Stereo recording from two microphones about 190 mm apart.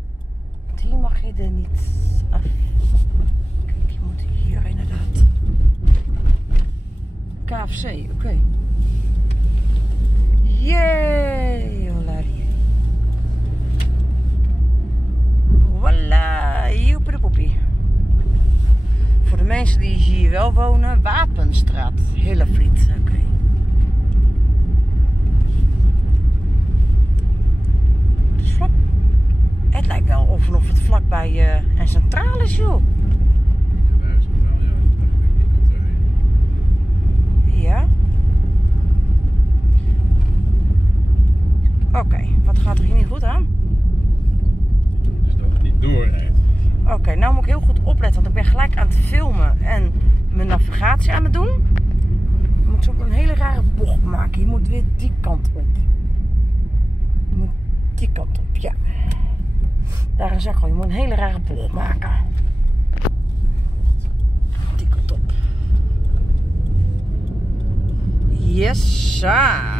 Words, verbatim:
Die mag je er niet af. Kijk, je moet hier inderdaad. K F C, oké. Okay. Yay! Voilà, joepie de poepie. Voor de mensen die hier wel wonen, Wapenstraat, Hillevliet. Oké. Okay. Dus vlak. Het lijkt wel of, of het vlakbij uh, en centraal is, joh. Ja, centraal, ja. Dat dacht ik niet dat ja. Oké, okay, wat gaat er hier niet goed aan? Dus dat het niet doorrijdt. Oké, okay, nou moet ik heel goed opletten, want ik ben gelijk aan het filmen en mijn navigatie aan het doen. Dan moet ik zo een hele rare bocht maken. Je moet weer die kant op. Je moet die kant op, ja. Daar is ook al, je moet een hele rare bocht maken. Die kant op. Yes, sir.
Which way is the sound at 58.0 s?
40° right (ahead or behind).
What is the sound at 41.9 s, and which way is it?
Vehicle, 5° left (ahead or behind).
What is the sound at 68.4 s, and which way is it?
Speech, centre (ahead or behind).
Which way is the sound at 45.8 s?
55° left (ahead or behind).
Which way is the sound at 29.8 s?
10° left (ahead or behind).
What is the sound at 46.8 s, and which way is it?
Speech, 10° left (ahead or behind).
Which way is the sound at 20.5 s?
15° right (ahead or behind).